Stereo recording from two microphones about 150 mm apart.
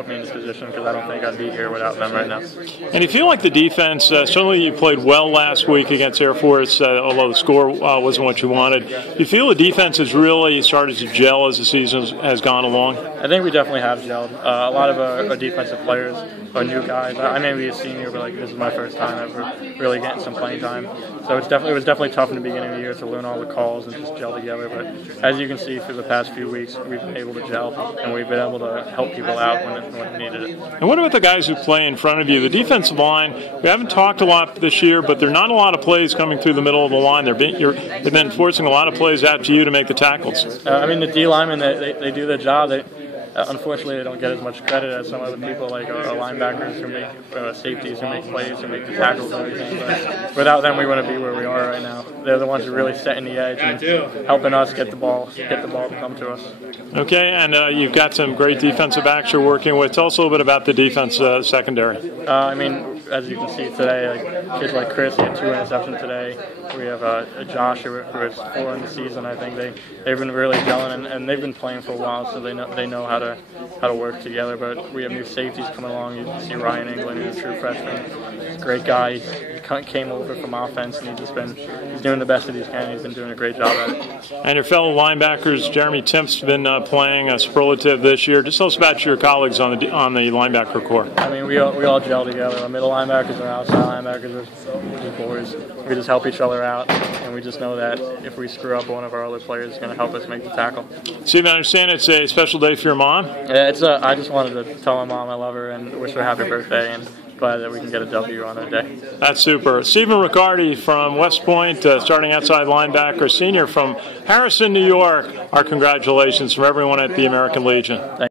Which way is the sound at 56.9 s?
45° left (ahead or behind).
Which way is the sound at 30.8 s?
45° left (ahead or behind).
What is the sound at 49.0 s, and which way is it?
A man's voice, centre (ahead or behind).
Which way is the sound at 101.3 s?
40° left (ahead or behind).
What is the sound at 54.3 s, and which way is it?
A man's voice, 5° left (ahead or behind).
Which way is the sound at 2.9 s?
45° left (ahead or behind).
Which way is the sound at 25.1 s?
Centre (ahead or behind).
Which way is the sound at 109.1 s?
40° left (ahead or behind).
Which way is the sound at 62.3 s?
Centre (ahead or behind).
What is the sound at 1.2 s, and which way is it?
A man's voice, 5° left (ahead or behind).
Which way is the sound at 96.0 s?
Centre (ahead or behind).